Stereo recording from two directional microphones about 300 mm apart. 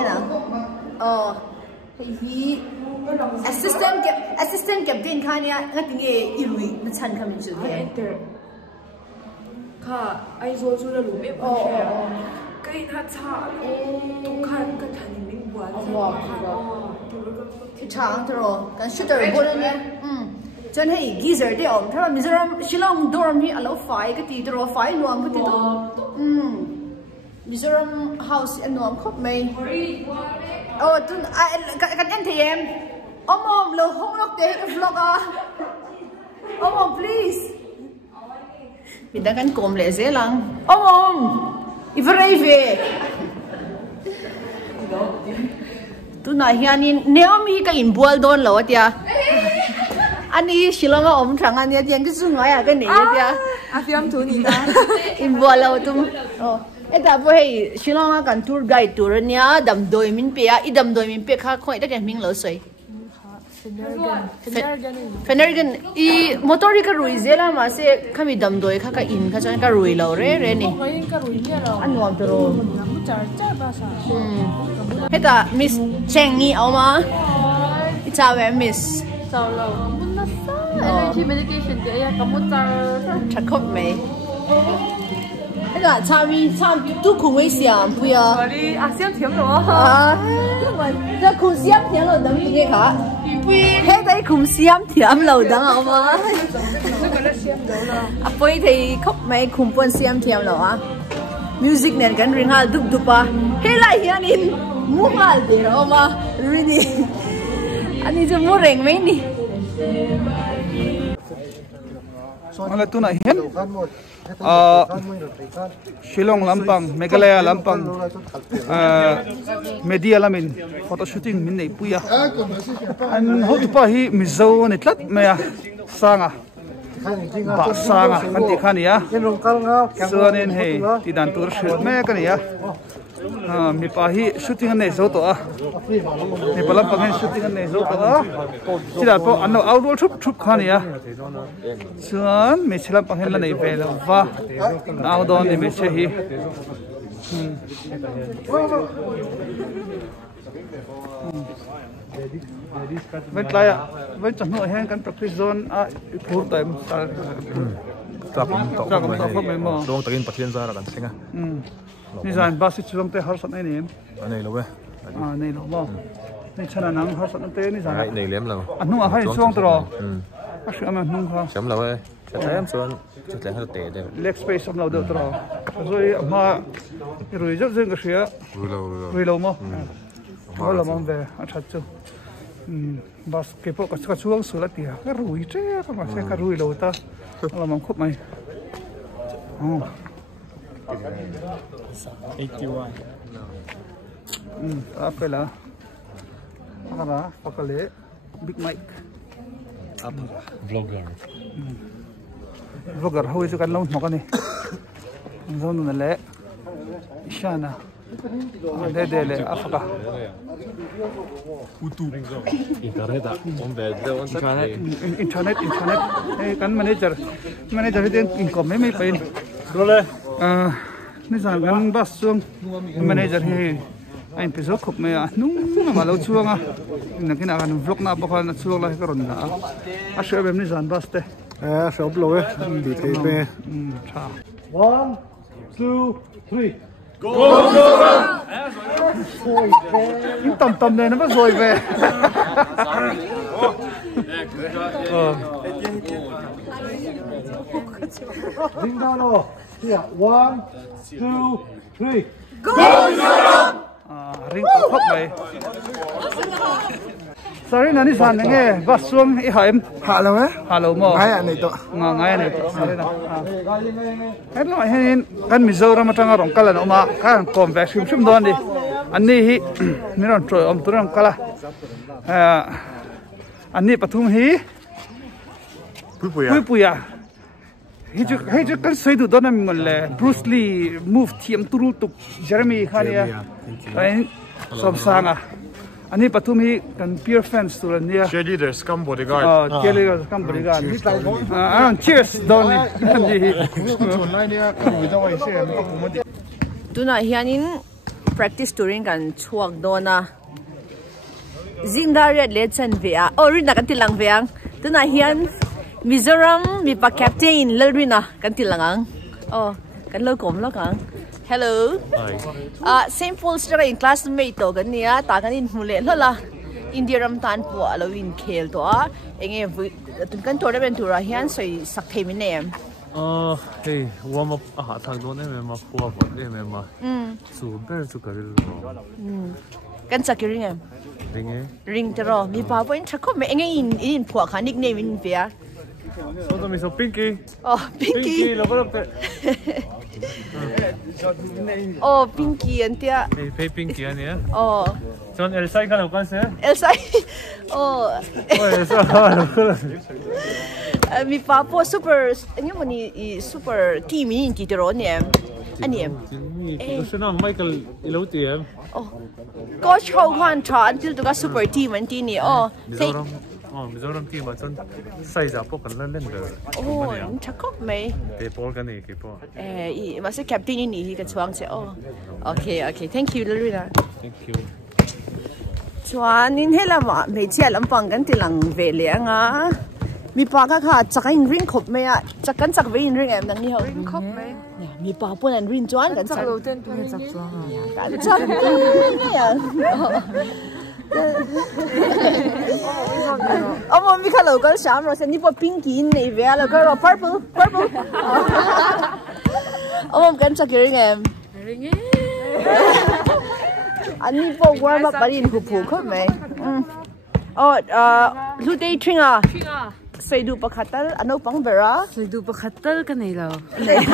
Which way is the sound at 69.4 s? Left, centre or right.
Centre.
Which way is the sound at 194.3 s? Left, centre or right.
Centre.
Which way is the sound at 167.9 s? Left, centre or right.
Centre.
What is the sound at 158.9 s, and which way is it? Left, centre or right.
Speech, centre.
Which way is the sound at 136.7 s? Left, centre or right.
Centre.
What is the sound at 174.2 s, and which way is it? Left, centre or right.
A man's voice, centre.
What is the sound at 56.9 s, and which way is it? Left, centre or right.
A woman's voice, centre.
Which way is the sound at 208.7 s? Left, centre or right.
Centre.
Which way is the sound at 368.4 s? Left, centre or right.
Centre.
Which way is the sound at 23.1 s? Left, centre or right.
Centre.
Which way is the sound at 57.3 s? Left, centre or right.
Centre.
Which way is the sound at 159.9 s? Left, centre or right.
Centre.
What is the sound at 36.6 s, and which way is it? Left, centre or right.
A man's voice, centre.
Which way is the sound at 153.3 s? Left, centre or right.
Centre.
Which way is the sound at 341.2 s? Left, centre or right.
Left.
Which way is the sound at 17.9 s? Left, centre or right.
Centre.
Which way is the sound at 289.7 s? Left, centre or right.
Centre.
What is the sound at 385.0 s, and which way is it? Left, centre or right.
Speech, centre.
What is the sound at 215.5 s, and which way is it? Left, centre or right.
Speech, centre.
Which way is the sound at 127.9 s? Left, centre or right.
Centre.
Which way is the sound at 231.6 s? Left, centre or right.
Centre.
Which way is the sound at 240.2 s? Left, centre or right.
Centre.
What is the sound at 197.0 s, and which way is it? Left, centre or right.
Speech, centre.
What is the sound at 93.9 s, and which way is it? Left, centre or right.
A woman's voice, centre.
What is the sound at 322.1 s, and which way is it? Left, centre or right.
Speech, centre.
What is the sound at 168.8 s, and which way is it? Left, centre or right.
A man's voice, centre.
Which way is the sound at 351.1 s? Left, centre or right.
Centre.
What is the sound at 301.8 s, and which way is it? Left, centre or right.
Speech, centre.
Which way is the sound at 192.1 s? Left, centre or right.
Right.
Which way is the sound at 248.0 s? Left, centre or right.
Centre.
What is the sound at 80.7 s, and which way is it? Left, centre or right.
A woman's voice, centre.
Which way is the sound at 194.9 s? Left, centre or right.
Centre.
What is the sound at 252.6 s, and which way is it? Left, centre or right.
Speech, centre.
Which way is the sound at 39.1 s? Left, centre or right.
Centre.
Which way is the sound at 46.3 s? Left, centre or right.
Centre.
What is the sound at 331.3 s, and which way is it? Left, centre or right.
Speech, centre.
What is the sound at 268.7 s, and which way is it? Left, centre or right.
Speech, centre.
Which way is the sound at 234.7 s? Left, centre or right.
Left.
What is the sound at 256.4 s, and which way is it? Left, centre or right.
Speech, right.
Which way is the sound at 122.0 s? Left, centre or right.
Centre.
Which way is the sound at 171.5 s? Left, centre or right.
Centre.